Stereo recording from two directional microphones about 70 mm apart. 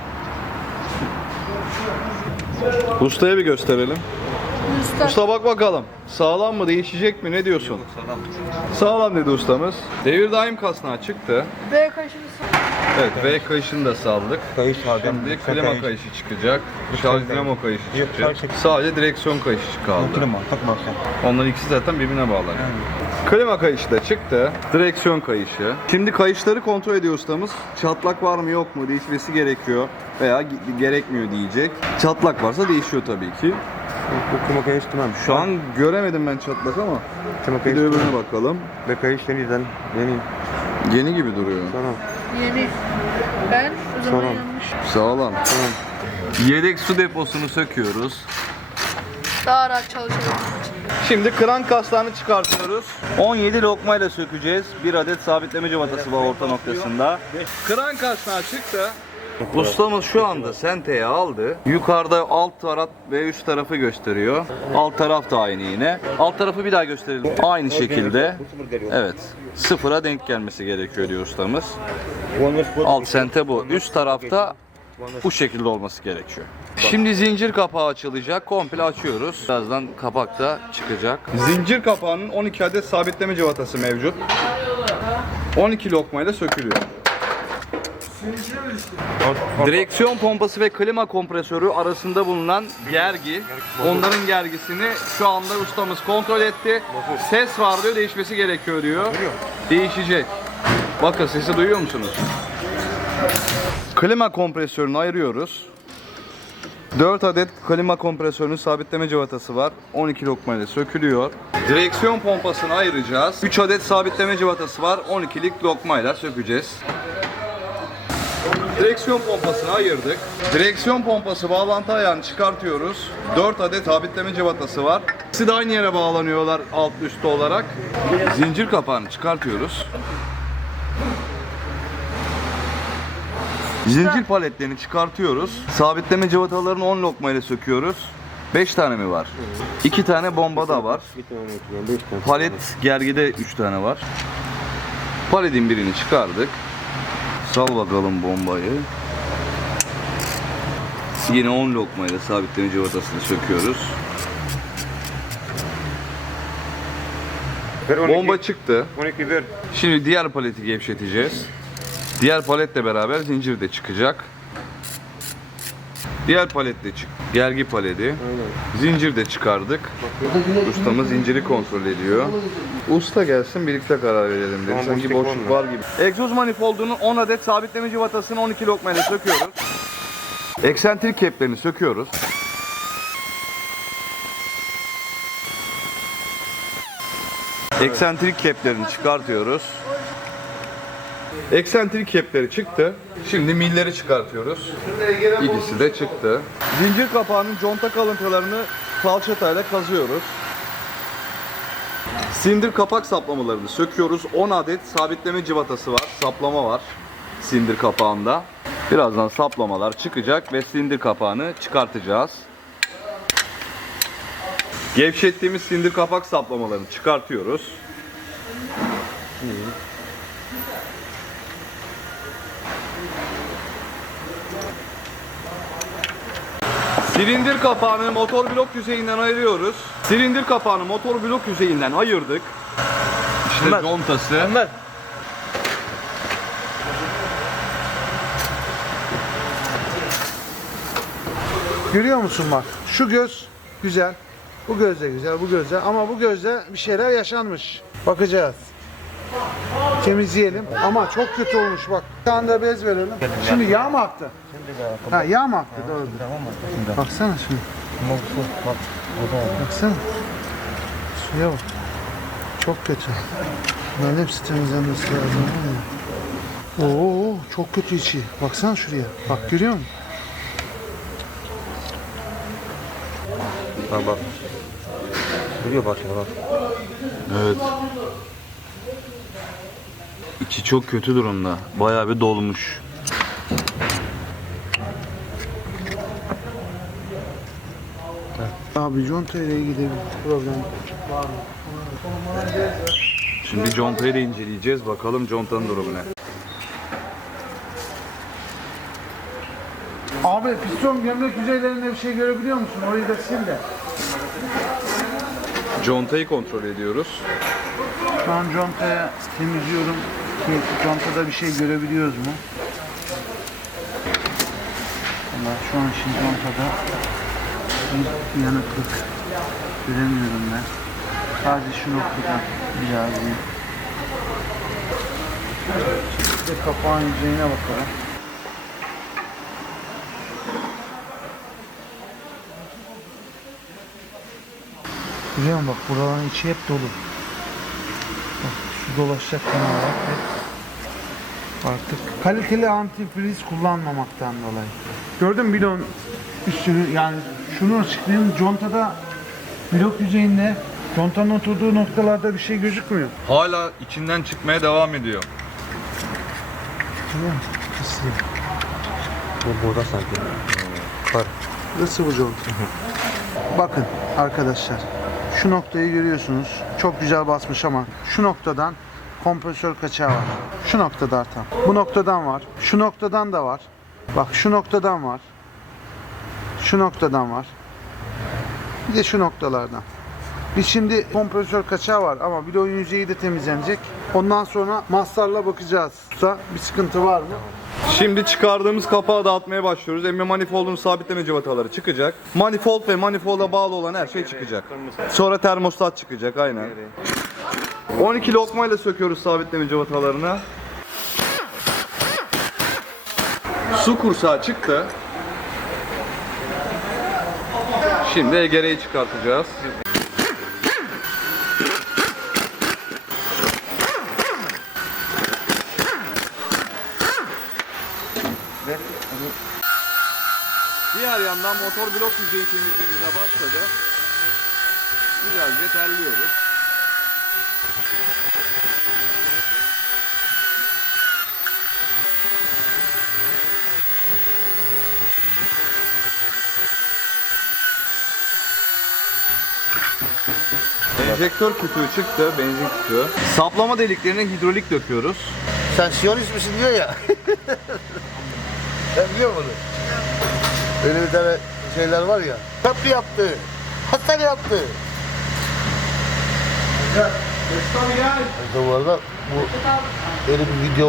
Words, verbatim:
Ustaya bir gösterelim. Usta. Usta bak bakalım. Sağlam mı? Değişecek mi? Ne diyorsun? Sağlam. Sağlam dedi ustamız. Devir daim kasnağı çıktı. V kayışını saldık. Evet, V kayışını da saldık. Kayış Şimdi klima kayış. kayışı çıkacak. Şarj dinamo kayışı çıkacak. Sadece direksiyon kayışı kaldı. Klima, takma sen. Onların ikisi zaten birbirine bağlı. Yani. Klima kayışı da çıktı. Direksiyon kayışı. Şimdi kayışları kontrol ediyor ustamız. Çatlak var mı yok mu? Değişmesi gerekiyor veya gerekmiyor diyecek. Çatlak varsa değişiyor tabii ki. Bu klima kayış tamam. Şu an göremedim ben çatlak ama. Klima kayış. Bir de öbürüne bakalım. Ve kayış yeniden yeni. Yeni gibi duruyor. Tamam. Yeni. Ben o zaman tamam. yanlış. Sağlam. Tamam. Yedek su deposunu söküyoruz. Daha rahat çalışabilmek için. Şimdi krank kaslarını çıkartıyoruz. on yedi lokmayla sökeceğiz. Bir adet sabitleme cıvatası var orta noktasında. Krank kasnağı çıktı. Ustamız şu anda senteyi aldı. Yukarıda alt taraf ve üst tarafı gösteriyor. Alt taraf da aynı yine. Alt tarafı bir daha gösterelim. Aynı şekilde. Evet. Sıfıra denk gelmesi gerekiyor diyor ustamız. Alt sente bu. Üst tarafta bu şekilde olması gerekiyor. Şimdi zincir kapağı açılacak. Komple açıyoruz. Birazdan kapak da çıkacak. Zincir kapağının on iki adet sabitleme cıvatası mevcut. on iki lokmayla sökülüyor. Direksiyon pompası ve klima kompresörü arasında bulunan gergi, onların gergisini şu anda ustamız kontrol etti. Ses var diyor, değişmesi gerekiyor diyor. Değişecek. Bakın sesi duyuyor musunuz? Klima kompresörünü ayırıyoruz. dört adet klima kompresörünün sabitleme cıvatası var. on iki lokma ile sökülüyor. Direksiyon pompasını ayıracağız. üç adet sabitleme cıvatası var. on ikilik lokmayla sökeceğiz. Direksiyon pompasını ayırdık. Direksiyon pompası bağlantı ayağını çıkartıyoruz. dört adet sabitleme cıvatası var. İkisi de aynı yere bağlanıyorlar alt üstte olarak. Zincir kapağını çıkartıyoruz. Zincir paletlerini çıkartıyoruz. Sabitleme cıvatalarını on lokma ile söküyoruz. beş tane mi var? iki tane bomba da var. Palet gergide üç tane var. Paletin birini çıkardık. Sal bakalım bombayı. Yine on lokma ile sabitleme cıvatasını söküyoruz. Bomba çıktı. Şimdi diğer paleti gevşeteceğiz. Diğer paletle beraber zincir de çıkacak. Diğer palet de çıktı. Gergi paleti. Zincir de çıkardık. Ustamız zinciri kontrol ediyor. Usta gelsin birlikte karar verelim dedi. Sanki boşluk var gibi. Egzoz manifoldunun on adet sabitleme cıvatasını on iki lokma ile söküyoruz. Eksentrik keplerini söküyoruz. Eksentrik keplerini çıkartıyoruz. Eksentrik kepleri çıktı. Şimdi milleri çıkartıyoruz. İkisi de çıktı. Zincir kapağının conta kalıntılarını falçatayla kazıyoruz. Sindir kapak saplamalarını söküyoruz. on adet sabitleme cıvatası var. Saplama var sindir kapağında. Birazdan saplamalar çıkacak ve sindir kapağını çıkartacağız. Gevşettiğimiz sindir kapak saplamalarını çıkartıyoruz. Silindir kapağını motor blok yüzeyinden ayırıyoruz. Silindir kapağını motor blok yüzeyinden ayırdık. İşte contası. Görüyor musun bak? Şu göz güzel. Bu göz de güzel, bu göz de. Ama bu gözde bir şeyler yaşanmış. Bakacağız. Temizleyelim. Ama çok kötü olmuş bak. Bir tane de bez verelim. Şimdi yağ mı aktı? Ha, yağ mı aktı? Doğru. Baksana şimdi. Baksana. Suya bak. Çok kötü. Bunların hepsi temizlenmesi lazım. Oo, çok kötü içi. Baksana şuraya. Bak görüyor musun? Bak bak. Görüyor bak şimdi bak. Evet. İçi çok kötü durumda. Bayağı bir dolmuş. Abi contayla ilgili bir problem var mı? Şimdi contayı da inceleyeceğiz. Bakalım contanın durumu ne? Abi piston gömlek yüzeylerinde bir şey görebiliyor musun? Orayı da sil de. Contayı kontrol ediyoruz. Şu an contaya temizliyorum ki contada bir şey görebiliyoruz mu? Vallahi şu an şimdi contada bir yanıklık göremiyorum ben. Sadece şu noktada biraz bir. Bir de kapağın yüzeyine bakalım. Görüyor musun bak buraların içi hep dolu. Bak su dolaşacak kenara hep. Artık kaliteli antifriz kullanmamaktan dolayı. Gördün mü bidon üstünü yani şunu açıklayayım. Contada blok yüzeyinde contanın oturduğu noktalarda bir şey gözükmüyor. Hala içinden çıkmaya devam ediyor. Görüyor musun? Pisliyor. Bu burada sanki. Var. Nasıl bu conta? Bakın arkadaşlar. Şu noktayı görüyorsunuz. Çok güzel basmış ama şu noktadan kompresör kaçağı var. Şu noktada artan. Bu noktadan var. Şu noktadan da var. Bak şu noktadan var. Şu noktadan var. Bir de şu noktalardan. Biz şimdi kompresör kaçağı var ama bloğun yüzeyi de temizlenecek. Ondan sonra mastarla bakacağız. Bir sıkıntı var mı? Şimdi çıkardığımız kapağı dağıtmaya başlıyoruz. Emme manifoldun sabitleme cıvataları çıkacak. Manifold ve manifolda bağlı olan her şey çıkacak. Sonra termostat çıkacak aynen. on iki lokmayla söküyoruz sabitleme cıvatalarını. Su kursağı çıktı. Şimdi egereyi çıkartacağız. Diğer yandan motor blok yüzeyi temizliğimize başladı. Güzelce terliyoruz. Enjektör kütüğü çıktı, benzin kütüğü. Saplama deliklerine hidrolik döküyoruz. Sen siyonist misin diyor ya. Sen biliyor musun? Öyle bir tane şeyler var ya. Köprü yaptı, hastane yaptı. Gel, gel. Bu arada bu öyle bir video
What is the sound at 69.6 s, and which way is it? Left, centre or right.
Speech, left.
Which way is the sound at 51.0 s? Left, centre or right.
Centre.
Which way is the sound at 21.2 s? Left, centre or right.
Centre.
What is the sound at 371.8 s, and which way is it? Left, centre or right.
A man's voice, left.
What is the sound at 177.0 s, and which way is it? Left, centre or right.
A man's voice, left.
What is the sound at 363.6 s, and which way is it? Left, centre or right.
Speech, left.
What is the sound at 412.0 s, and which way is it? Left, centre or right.
Engine, centre.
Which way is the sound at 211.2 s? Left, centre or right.
Right.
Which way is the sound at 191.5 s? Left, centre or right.
Left.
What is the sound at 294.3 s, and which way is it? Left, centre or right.
Speech, left.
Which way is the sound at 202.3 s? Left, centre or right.
Centre.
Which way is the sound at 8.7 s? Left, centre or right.
Centre.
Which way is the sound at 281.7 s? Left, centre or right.
Centre.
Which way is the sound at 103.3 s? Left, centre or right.
Centre.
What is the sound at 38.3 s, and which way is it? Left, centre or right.
Speech, left.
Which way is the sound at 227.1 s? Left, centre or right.
Centre.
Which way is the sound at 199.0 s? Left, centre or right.
Left.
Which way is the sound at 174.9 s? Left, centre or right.
Centre.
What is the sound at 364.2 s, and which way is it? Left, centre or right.
Speech, left.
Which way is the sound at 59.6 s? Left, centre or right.
Left.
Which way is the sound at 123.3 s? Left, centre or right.
Centre.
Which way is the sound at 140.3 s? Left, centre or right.
Left.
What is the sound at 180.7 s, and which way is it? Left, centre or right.
A man's voice, left.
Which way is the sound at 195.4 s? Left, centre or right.
Centre.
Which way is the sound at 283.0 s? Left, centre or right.
Centre.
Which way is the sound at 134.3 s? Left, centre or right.
Left.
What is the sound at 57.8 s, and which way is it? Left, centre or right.
Speech, centre.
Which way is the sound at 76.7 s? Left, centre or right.
Left.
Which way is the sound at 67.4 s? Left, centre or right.
Left.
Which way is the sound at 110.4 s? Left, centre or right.
Left.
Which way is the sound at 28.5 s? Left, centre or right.
Left.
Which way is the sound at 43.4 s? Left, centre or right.
Right.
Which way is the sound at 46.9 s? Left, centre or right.
Right.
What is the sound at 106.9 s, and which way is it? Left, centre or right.
A man's voice, left.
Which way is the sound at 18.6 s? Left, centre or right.
Centre.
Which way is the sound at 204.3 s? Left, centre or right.
Centre.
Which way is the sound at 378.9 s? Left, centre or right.
Left.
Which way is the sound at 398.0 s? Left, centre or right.
Left.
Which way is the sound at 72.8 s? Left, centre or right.
Left.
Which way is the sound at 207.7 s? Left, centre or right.
Centre.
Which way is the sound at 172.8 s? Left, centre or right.
Left.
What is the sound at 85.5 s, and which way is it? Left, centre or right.
Speech, centre.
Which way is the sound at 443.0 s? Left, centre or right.
Left.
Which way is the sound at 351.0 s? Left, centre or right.
Right.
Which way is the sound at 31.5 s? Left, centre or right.
Left.